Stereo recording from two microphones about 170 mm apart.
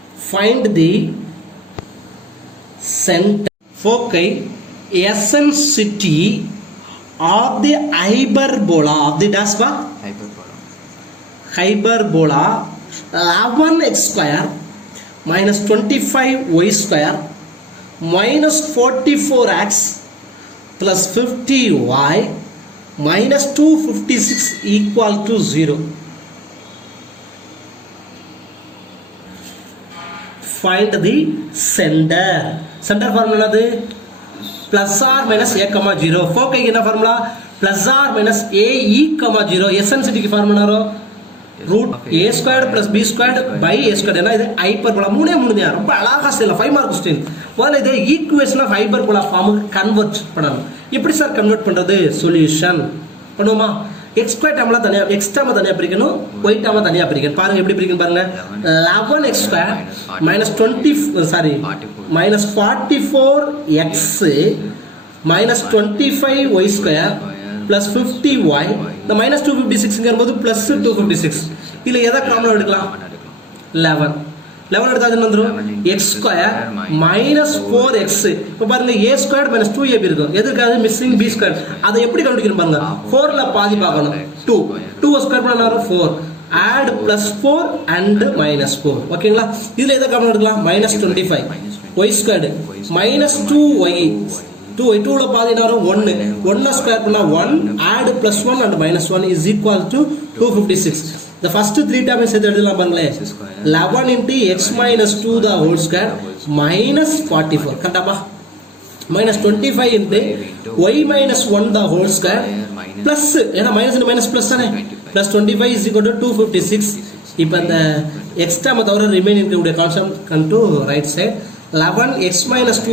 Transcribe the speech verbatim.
find the center. Okay, eccentricity of the hyperbola of the dash bar hyperbola hyperbola eleven x square minus twenty-five y square minus forty-four x plus fifty y minus two hundred fifty-six equal to zero. Find the center. Center formula is plus or minus a comma zero. Foci என்ன formula? Plus or minus a e comma zero. Eccentricity formula root a squared plus b squared by a squared. என்ன இது hyperbola. மூணே மூணு தான். ரொம்ப அழகா செய்யலாம். five mark question. முதல்ல இதை equation of hyperbola ஃபார்முக்கு கன்வெர்ட் பண்ணணும். எப்படி சார் கன்வெர்ட் பண்றது? சொல்யூஷன் பண்ணுவோமா? x ஸ்கொயர் டேர்ம்ல தனியா x டேர்ம் தனியா பிரிக்கணும், y டேர்ம் தனியா பிரிக்கணும். பாருங்க எப்படி பிரிக்கணும் பாருங்க. eleven x square minus twenty sorry minus forty-four x minus twenty-five y square plus fifty y. இந்த minus two hundred fifty-six ங்கறது plus two hundred fifty-six. இதுல எதை காமனா எடுக்கலாம்? eleven. eleven எடுத்தா என்ன வந்துரும்? x square minus four x. இப்போ பாருங்க a square minus two a b இருக்கும். எதுக்காக மிஸ்ஸிங் b ஸ்கொயர். அதை எப்படி கண்டுபிடிக்கணும் பாருங்க. four ல பாதி பார்க்கணும். two. two ஸ்கொயர் பண்ணா என்ன four. add plus four and minus four. ஓகேங்களா? இதுல எதை காமனா எடுக்கலாம்? minus twenty-five. y square minus two y. two y two ல பாதி என்ன வரும்? one. one ஸ்கொயர் பண்ணா one add plus one and minus one is equal to two hundred fifty-six. The first three terms சேர்த்து எழுதலாம் பாருங்களே. eleven into x minus two the whole square minus forty-four. கரெக்டாப்பா? minus twenty-five into y minus one the whole square plus ஏனா minus into minus plus தானே. plus twenty-five is equal to two hundred fifty-six. இப்போ அந்த x term தவிர remaining இருக்கக்கூடிய constant கண்டு right side eleven x minus two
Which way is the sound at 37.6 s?
75° right (ahead or behind).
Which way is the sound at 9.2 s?
90° right.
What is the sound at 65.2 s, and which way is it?
A man's voice, 90° right.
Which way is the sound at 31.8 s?
90° right.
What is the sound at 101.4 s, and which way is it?
A man's voice, 70° right (ahead or behind).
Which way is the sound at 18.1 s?
90° right.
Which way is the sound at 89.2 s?
75° right (ahead or behind).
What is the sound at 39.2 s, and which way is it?
A man's voice, 90° right.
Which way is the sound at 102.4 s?
70° right (ahead or behind).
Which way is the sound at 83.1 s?
65° right (ahead or behind).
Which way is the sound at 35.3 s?
90° right.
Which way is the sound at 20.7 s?
90° right.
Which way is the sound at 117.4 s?
75° right (ahead or behind).